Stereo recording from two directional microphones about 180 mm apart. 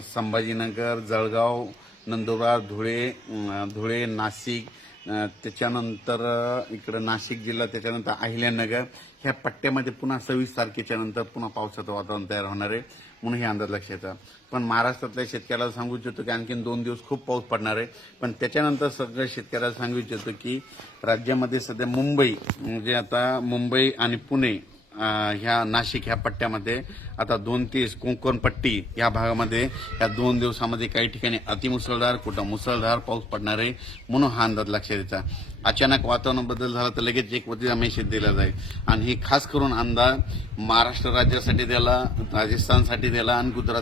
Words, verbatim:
संभाजीनगर, जळगाव, नंदुरबार, धुळे धुळे नाशिक, त्याच्यानंतर इकडं नाशिक जिल्हा, त्याच्यानंतर अहिल्यानगर ह्या पट्ट्यामध्ये पुन्हा सव्वीस तारखेच्या नंतर पुन्हा पावसाचं वातावरण तयार होणार आहे म्हणून हे अंदाज लक्षात येतात. पण महाराष्ट्रातल्या शेतकऱ्याला सांगू इच्छितो की आणखीन दोन दिवस खूप पाऊस पडणार आहे. पण त्याच्यानंतर सगळ्या शेतकऱ्याला सांगू इच्छितो की राज्यामध्ये सध्या मुंबई म्हणजे आता मुंबई आणि पुणे ह्या नाशिक ह्या पट्ट्यामध्ये आता दोन तीस कोकण पट्टी या भागामध्ये या दोन दिवसामध्ये काही ठिकाणी अतिमुसळधार कुठं मुसळधार पाऊस पडणार आहे म्हणून हा अंदाज लक्षात यायचा. अचानक वातावरण बदल झाला तर लगेच एक वतीचा मेसेज दिला जाईल आणि ही खास करून अंदाज महाराष्ट्र राज्यासाठी दिला, राजस्थानसाठी दिला आणि गुजरात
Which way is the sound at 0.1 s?
5° left (ahead or behind).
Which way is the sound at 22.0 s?
15° left (ahead or behind).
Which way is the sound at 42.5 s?
30° left (ahead or behind).